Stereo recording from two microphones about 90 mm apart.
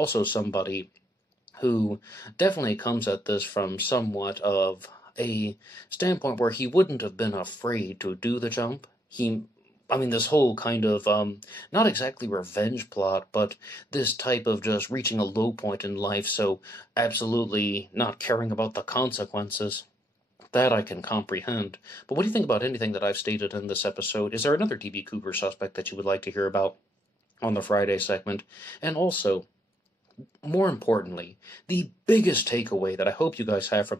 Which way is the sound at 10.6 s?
30° left (ahead or behind).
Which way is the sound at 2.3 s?
25° left (ahead or behind).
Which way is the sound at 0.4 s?
35° left (ahead or behind).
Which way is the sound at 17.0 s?
30° left (ahead or behind).